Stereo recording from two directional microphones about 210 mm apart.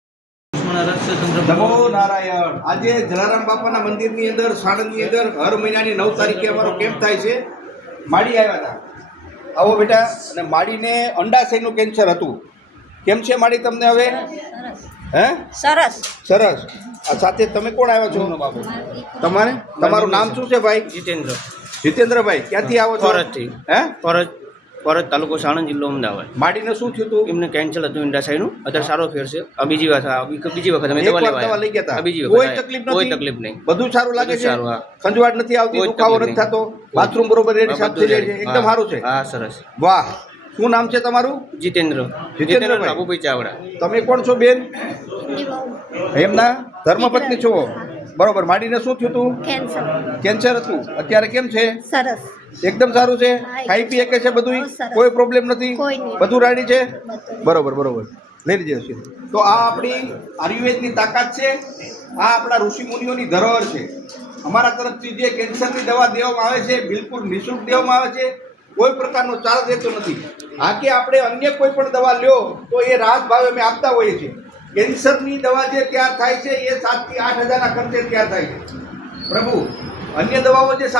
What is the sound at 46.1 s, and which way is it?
A man's voice, 5° left (ahead or behind).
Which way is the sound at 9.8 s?
10° left (ahead or behind).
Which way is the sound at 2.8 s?
10° left (ahead or behind).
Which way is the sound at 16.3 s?
35° left (ahead or behind).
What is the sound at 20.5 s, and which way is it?
Speech, centre (ahead or behind).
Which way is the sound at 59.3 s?
10° left (ahead or behind).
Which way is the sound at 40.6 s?
5° left (ahead or behind).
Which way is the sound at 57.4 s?
10° right (ahead or behind).